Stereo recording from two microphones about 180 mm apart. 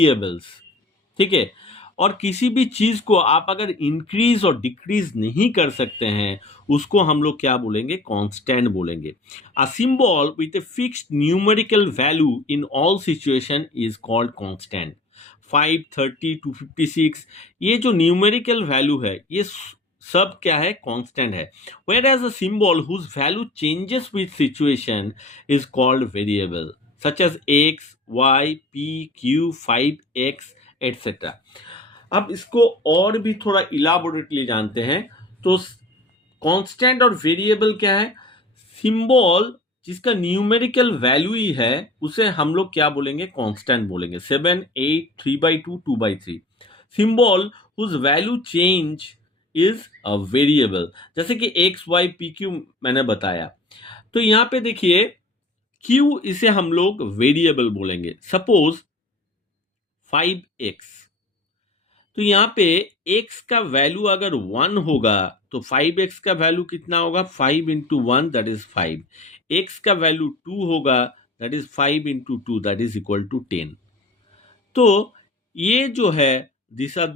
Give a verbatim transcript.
Variables, ठीक है। और किसी भी चीज को आप अगर इंक्रीज और डिक्रीज नहीं कर सकते हैं उसको हम लोग क्या बोलेंगे, कांस्टेंट बोलेंगे। A symbol with a fixed numerical value in all situation is called constant. Five, thirty, to fifty six ये जो न्यूमेरिकल वैल्यू है ये सब क्या है, कांस्टेंट है। whereas a symbol whose value changes with situation is called variable such as x, y, p, q, five x etcetera. अब इसको और भी थोड़ा इलाबोरेटली जानते हैं तो कांस्टेंट और वेरिएबल क्या है, सिंबल जिसका न्यूमेरिकल वैल्यू ही है उसे हम लोग क्या बोलेंगे, कांस्टेंट बोलेंगे। Seven, eight, three by two, two by three. Symbol whose value change is a variable, जैसे कि एक्स, वाई, पी, क्यू मैंने बताया। तो यहाँ पे देखिए क्यू इसे हम लोग वेरिएबल बोलेंगे। सपोज फाइव एक्स, तो यहाँ पे x का वैल्यू अगर वन होगा तो फाइव एक्स का वैल्यू कितना होगा, five into one that is five. x का वैल्यू टू होगा that is five into two that is equal to ten. तो ये जो है दिस आर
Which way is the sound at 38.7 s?
30° left (ahead or behind).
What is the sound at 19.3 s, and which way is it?
Speech, 40° left (ahead or behind).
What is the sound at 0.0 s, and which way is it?
Speech, 30° left (ahead or behind).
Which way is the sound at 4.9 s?
50° left (ahead or behind).